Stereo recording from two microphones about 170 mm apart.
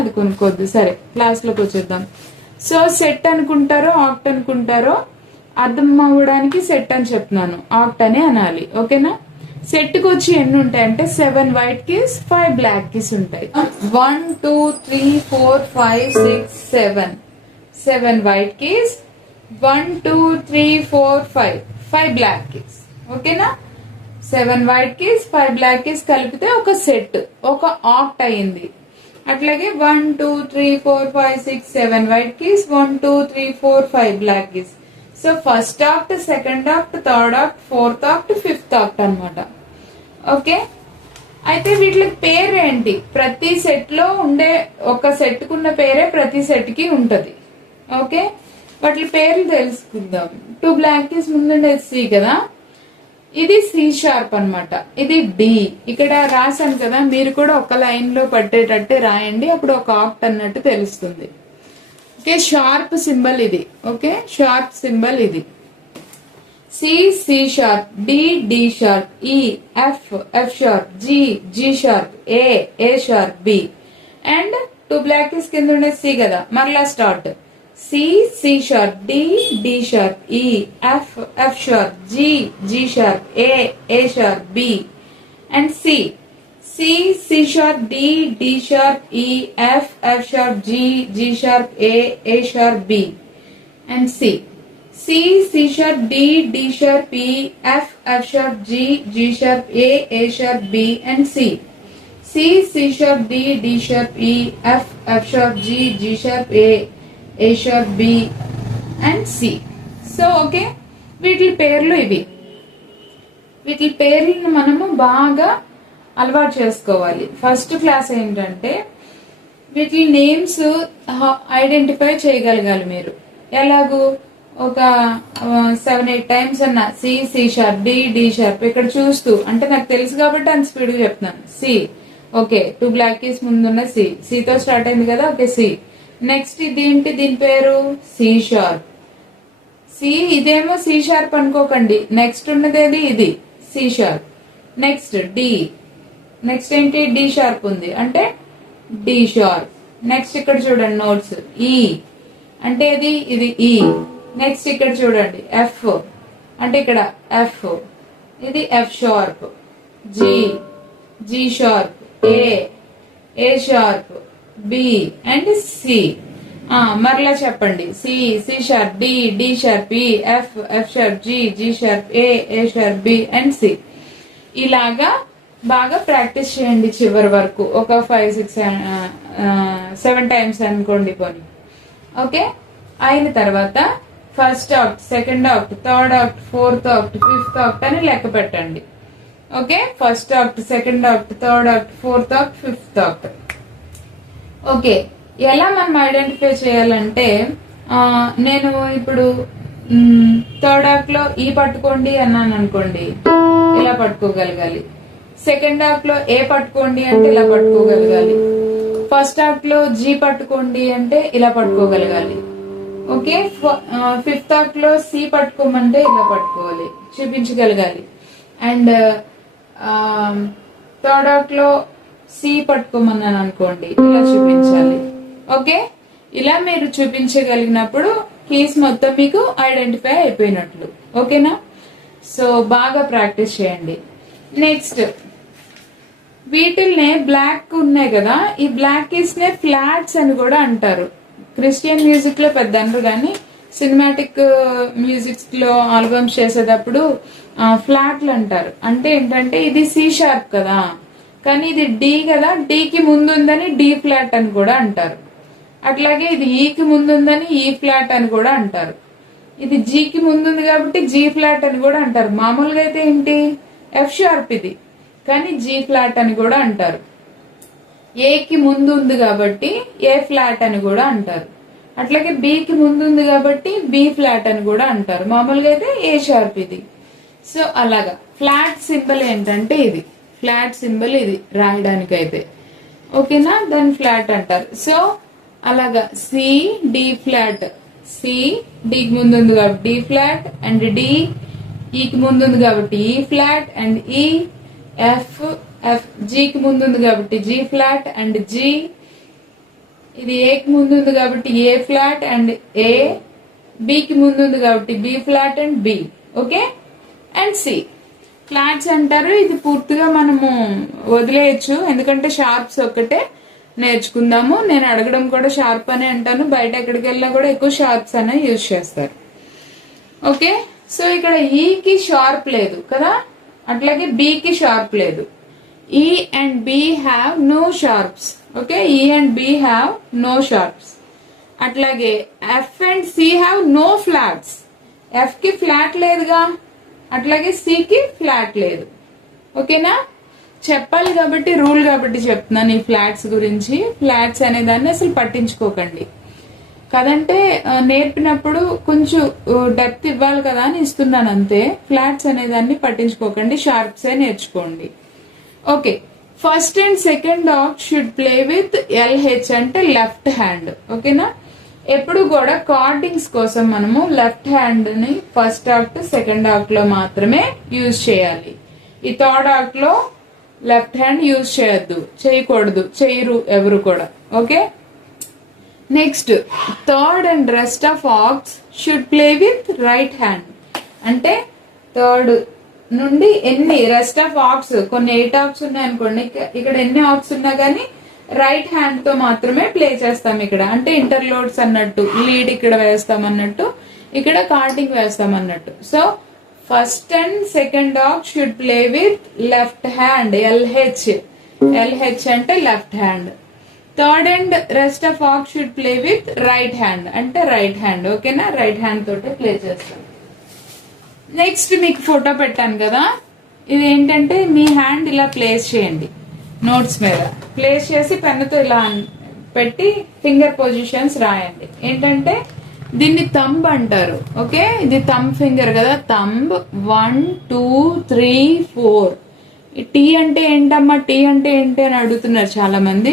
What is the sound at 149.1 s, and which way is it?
A woman's voice, 30° left (ahead or behind).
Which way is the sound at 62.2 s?
35° left (ahead or behind).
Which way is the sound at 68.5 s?
30° left (ahead or behind).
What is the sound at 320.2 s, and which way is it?
A woman's voice, 35° left (ahead or behind).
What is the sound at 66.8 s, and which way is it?
A woman's voice, 30° left (ahead or behind).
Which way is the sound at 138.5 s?
30° left (ahead or behind).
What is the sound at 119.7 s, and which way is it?
A woman's voice, 35° left (ahead or behind).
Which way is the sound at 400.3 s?
35° left (ahead or behind).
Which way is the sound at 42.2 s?
35° left (ahead or behind).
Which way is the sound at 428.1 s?
35° left (ahead or behind).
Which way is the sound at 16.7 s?
30° left (ahead or behind).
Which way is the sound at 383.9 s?
35° left (ahead or behind).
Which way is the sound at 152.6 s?
30° left (ahead or behind).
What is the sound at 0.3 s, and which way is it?
A woman's voice, 35° left (ahead or behind).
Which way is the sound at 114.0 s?
35° left (ahead or behind).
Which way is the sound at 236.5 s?
30° left (ahead or behind).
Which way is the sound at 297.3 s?
35° left (ahead or behind).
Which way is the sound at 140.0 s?
30° left (ahead or behind).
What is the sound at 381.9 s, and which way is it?
Speech, 30° left (ahead or behind).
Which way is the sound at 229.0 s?
35° left (ahead or behind).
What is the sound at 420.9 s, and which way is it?
A woman's voice, 35° left (ahead or behind).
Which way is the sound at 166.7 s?
35° left (ahead or behind).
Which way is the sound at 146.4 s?
30° left (ahead or behind).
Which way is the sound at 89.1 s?
35° left (ahead or behind).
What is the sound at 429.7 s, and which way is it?
A woman's voice, 35° left (ahead or behind).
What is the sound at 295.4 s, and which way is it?
A woman's voice, 30° left (ahead or behind).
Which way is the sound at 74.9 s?
35° left (ahead or behind).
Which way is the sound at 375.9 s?
35° left (ahead or behind).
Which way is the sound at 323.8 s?
30° left (ahead or behind).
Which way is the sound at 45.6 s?
35° left (ahead or behind).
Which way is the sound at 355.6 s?
30° left (ahead or behind).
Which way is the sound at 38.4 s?
35° left (ahead or behind).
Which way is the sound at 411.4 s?
35° left (ahead or behind).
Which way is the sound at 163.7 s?
35° left (ahead or behind).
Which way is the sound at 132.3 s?
30° left (ahead or behind).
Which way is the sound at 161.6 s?
30° left (ahead or behind).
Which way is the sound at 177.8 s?
35° left (ahead or behind).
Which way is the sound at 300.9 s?
35° left (ahead or behind).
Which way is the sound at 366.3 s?
30° left (ahead or behind).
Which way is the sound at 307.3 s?
35° left (ahead or behind).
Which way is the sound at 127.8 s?
35° left (ahead or behind).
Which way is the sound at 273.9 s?
35° left (ahead or behind).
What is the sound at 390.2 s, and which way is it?
A woman's voice, 30° left (ahead or behind).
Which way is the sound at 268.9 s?
35° left (ahead or behind).